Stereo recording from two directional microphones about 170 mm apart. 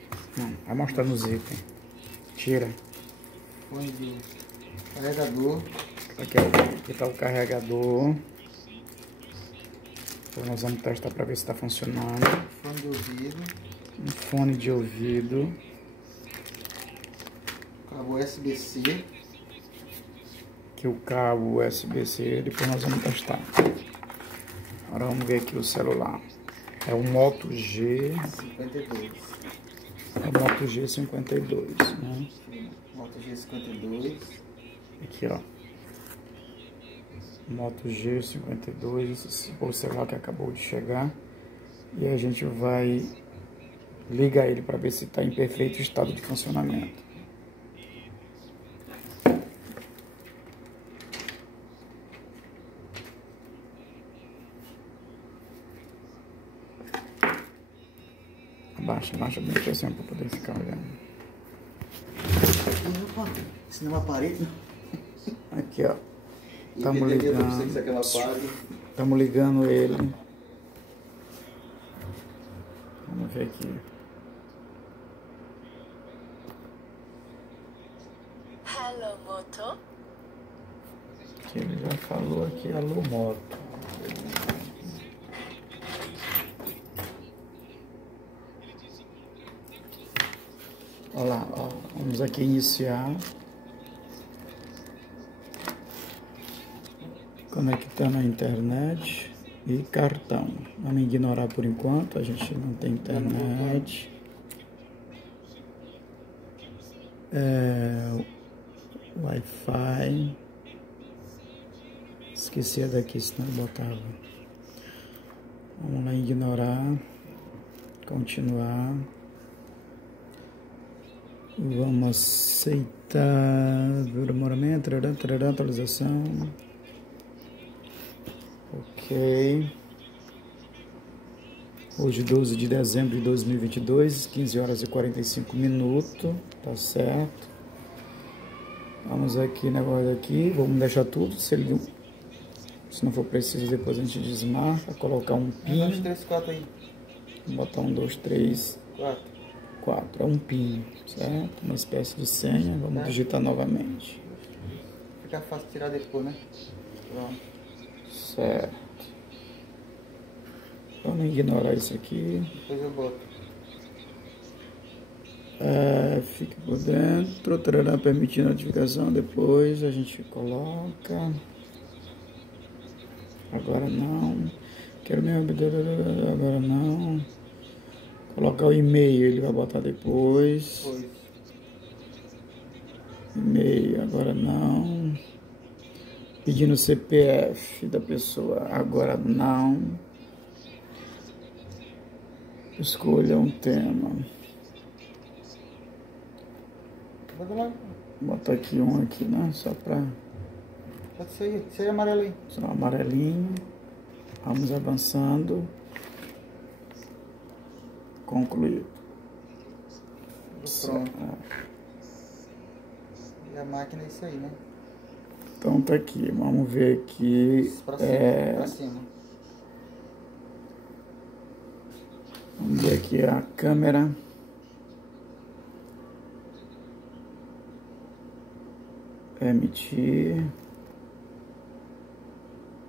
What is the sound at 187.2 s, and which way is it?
Speech, 15° left (ahead or behind).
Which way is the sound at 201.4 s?
60° left (ahead or behind).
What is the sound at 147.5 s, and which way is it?
Speech, 35° left (ahead or behind).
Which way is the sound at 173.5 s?
35° left (ahead or behind).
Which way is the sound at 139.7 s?
25° left (ahead or behind).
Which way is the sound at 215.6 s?
15° left (ahead or behind).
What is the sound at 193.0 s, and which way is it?
Speech, 25° left (ahead or behind).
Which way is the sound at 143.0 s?
25° left (ahead or behind).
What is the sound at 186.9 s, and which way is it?
Speech, 35° left (ahead or behind).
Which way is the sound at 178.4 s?
40° left (ahead or behind).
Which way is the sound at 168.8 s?
60° left (ahead or behind).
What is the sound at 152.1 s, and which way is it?
Speech, 55° left (ahead or behind).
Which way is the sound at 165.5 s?
35° left (ahead or behind).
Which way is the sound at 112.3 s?
75° left (ahead or behind).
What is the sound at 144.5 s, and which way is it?
Speech, 35° left (ahead or behind).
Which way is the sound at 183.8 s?
35° left (ahead or behind).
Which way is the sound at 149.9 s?
35° left (ahead or behind).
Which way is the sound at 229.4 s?
15° left (ahead or behind).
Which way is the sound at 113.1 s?
70° left (ahead or behind).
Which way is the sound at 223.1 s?
25° left (ahead or behind).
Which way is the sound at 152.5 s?
35° left (ahead or behind).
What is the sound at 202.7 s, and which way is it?
Speech, 20° left (ahead or behind).